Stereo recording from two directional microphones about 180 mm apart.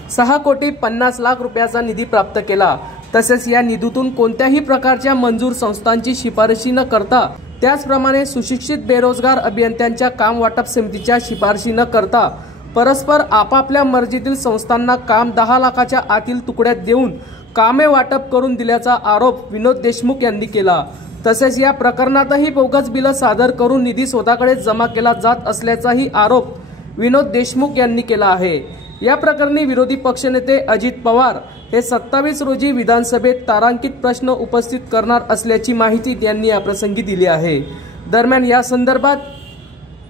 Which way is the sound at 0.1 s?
15° left (ahead or behind).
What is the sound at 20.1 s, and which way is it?
Speech, 20° left (ahead or behind).